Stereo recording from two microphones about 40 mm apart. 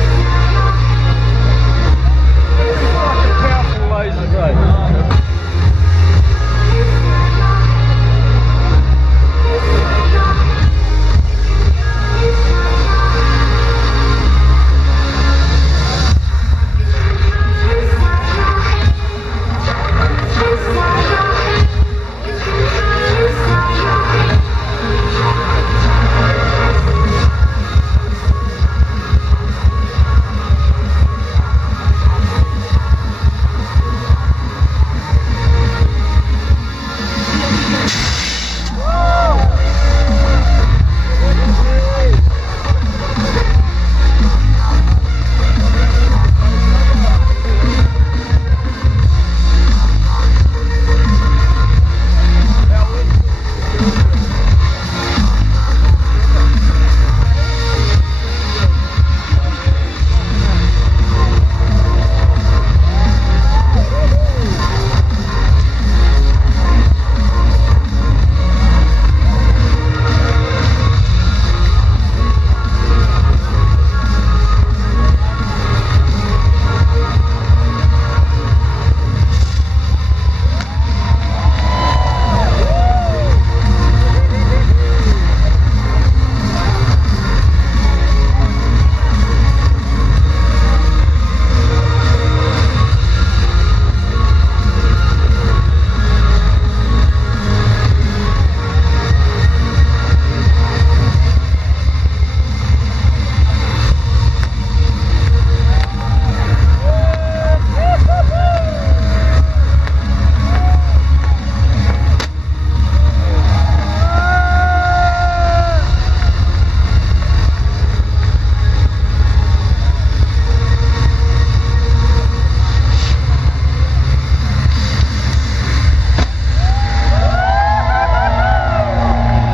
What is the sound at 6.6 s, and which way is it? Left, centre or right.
Music, left.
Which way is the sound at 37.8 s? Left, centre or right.
Centre.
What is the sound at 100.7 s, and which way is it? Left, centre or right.
Music, centre.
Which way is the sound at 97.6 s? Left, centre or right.
Left.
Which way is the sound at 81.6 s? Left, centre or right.
Centre.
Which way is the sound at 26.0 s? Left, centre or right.
Centre.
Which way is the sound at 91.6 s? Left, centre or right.
Centre.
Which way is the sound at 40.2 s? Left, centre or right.
Centre.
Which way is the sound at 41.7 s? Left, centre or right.
Centre.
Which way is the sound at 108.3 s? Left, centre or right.
Centre.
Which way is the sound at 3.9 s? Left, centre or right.
Centre.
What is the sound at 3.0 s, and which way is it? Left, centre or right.
Music, left.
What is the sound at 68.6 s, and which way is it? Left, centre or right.
Music, centre.